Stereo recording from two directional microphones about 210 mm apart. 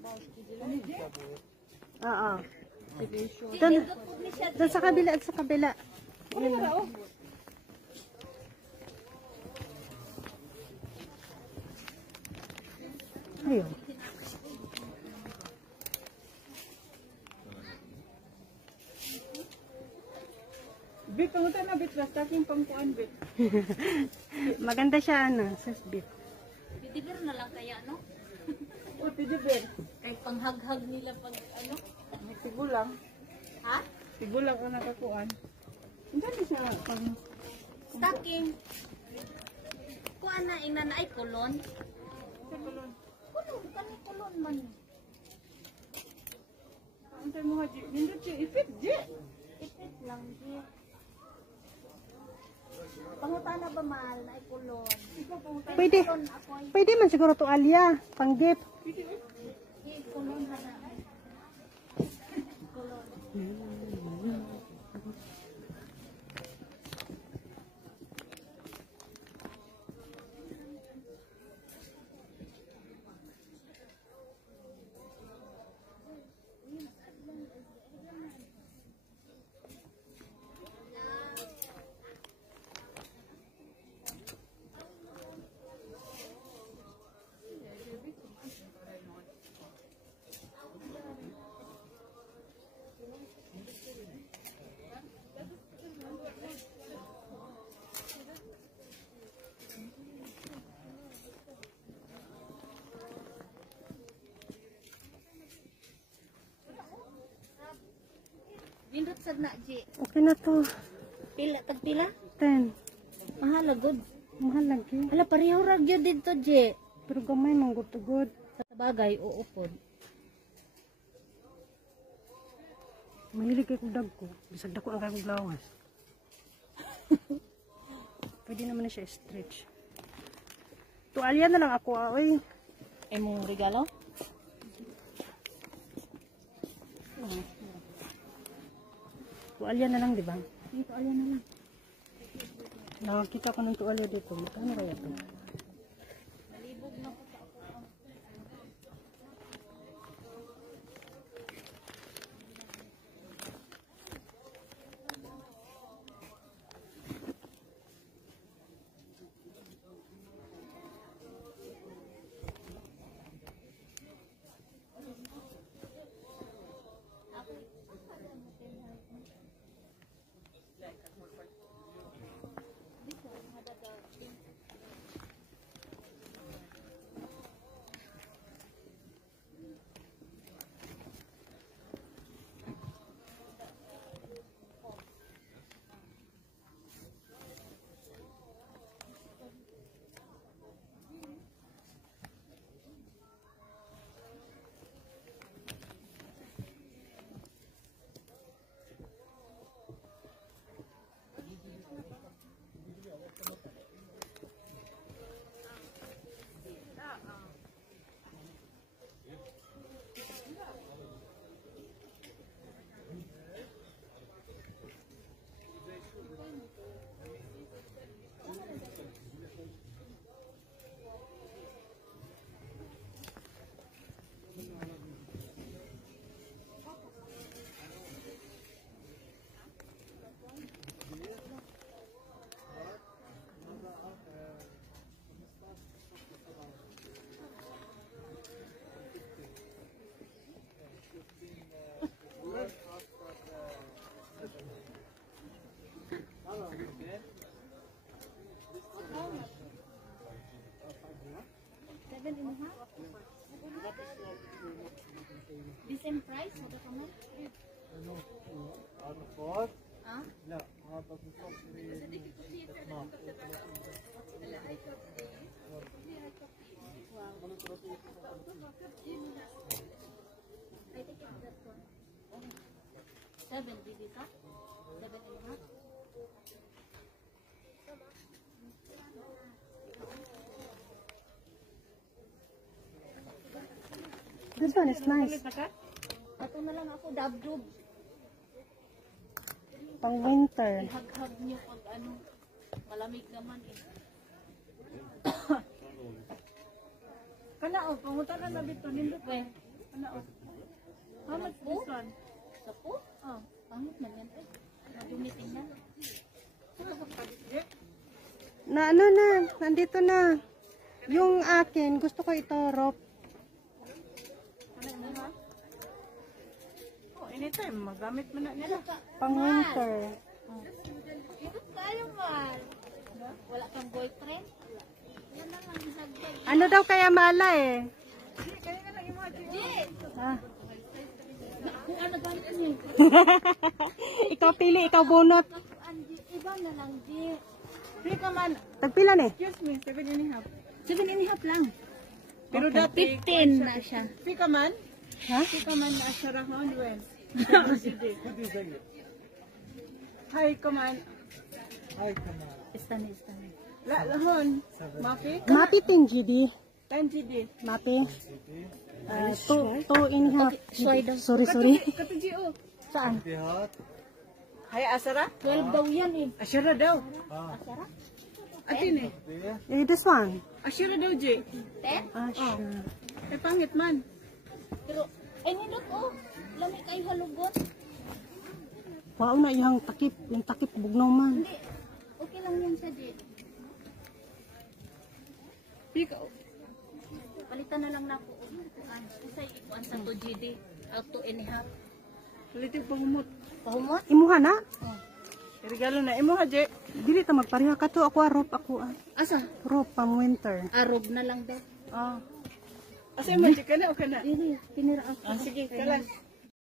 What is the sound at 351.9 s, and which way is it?
Speech, 35° right (ahead or behind).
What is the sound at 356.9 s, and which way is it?
Speech, 55° right (ahead or behind).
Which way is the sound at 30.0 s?
15° left (ahead or behind).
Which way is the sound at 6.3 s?
30° right (ahead or behind).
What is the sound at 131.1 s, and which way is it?
Speech, 10° left (ahead or behind).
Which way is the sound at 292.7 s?
20° right (ahead or behind).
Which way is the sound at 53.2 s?
10° left (ahead or behind).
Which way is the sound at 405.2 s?
30° right (ahead or behind).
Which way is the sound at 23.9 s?
Centre (ahead or behind).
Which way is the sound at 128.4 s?
Centre (ahead or behind).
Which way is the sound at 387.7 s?
55° left (ahead or behind).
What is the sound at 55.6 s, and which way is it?
A child's voice, 5° left (ahead or behind).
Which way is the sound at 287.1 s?
10° right (ahead or behind).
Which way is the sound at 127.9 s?
25° right (ahead or behind).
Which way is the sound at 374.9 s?
25° left (ahead or behind).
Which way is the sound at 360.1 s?
20° left (ahead or behind).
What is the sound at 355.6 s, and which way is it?
Speech, 20° left (ahead or behind).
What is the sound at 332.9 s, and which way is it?
Speech, 25° left (ahead or behind).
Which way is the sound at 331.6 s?
30° right (ahead or behind).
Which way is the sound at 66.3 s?
Centre (ahead or behind).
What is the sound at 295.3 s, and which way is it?
Cough, centre (ahead or behind).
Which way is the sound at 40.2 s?
55° left (ahead or behind).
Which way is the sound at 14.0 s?
15° left (ahead or behind).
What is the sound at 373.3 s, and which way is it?
Speech, 55° left (ahead or behind).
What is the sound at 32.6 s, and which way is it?
Speech, 20° right (ahead or behind).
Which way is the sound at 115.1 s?
55° right (ahead or behind).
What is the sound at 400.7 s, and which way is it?
A woman's voice, 45° right (ahead or behind).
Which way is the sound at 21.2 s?
50° right (ahead or behind).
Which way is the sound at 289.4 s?
15° right (ahead or behind).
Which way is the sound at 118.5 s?
50° right (ahead or behind).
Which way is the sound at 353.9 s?
55° right (ahead or behind).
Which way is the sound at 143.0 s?
25° left (ahead or behind).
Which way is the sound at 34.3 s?
50° right (ahead or behind).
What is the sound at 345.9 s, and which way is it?
Speech, 55° right (ahead or behind).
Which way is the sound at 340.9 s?
40° right (ahead or behind).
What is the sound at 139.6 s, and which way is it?
Speech, 5° left (ahead or behind).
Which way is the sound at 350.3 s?
55° right (ahead or behind).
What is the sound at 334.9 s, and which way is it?
Speech, 25° left (ahead or behind).